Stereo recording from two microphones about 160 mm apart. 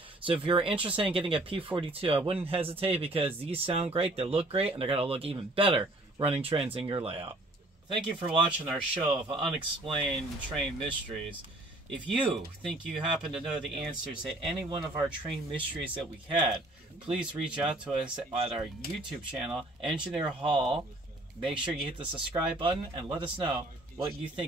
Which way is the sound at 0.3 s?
35° right (ahead or behind).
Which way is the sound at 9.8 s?
Centre (ahead or behind).